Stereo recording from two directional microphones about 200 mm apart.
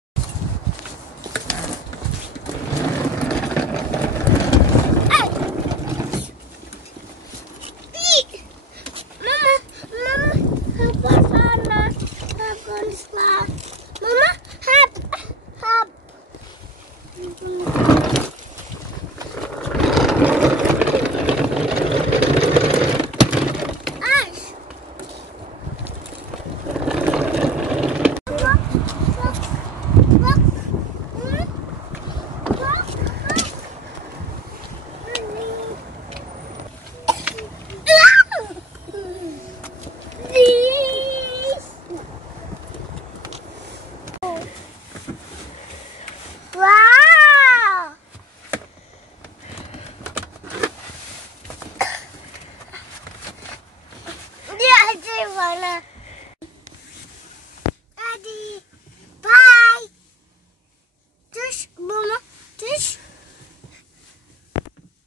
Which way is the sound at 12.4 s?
40° right (ahead or behind).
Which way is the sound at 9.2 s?
60° right (ahead or behind).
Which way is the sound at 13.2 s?
60° right (ahead or behind).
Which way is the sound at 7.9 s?
30° right (ahead or behind).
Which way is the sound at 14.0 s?
55° right (ahead or behind).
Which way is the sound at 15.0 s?
5° right (ahead or behind).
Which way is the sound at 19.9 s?
Centre (ahead or behind).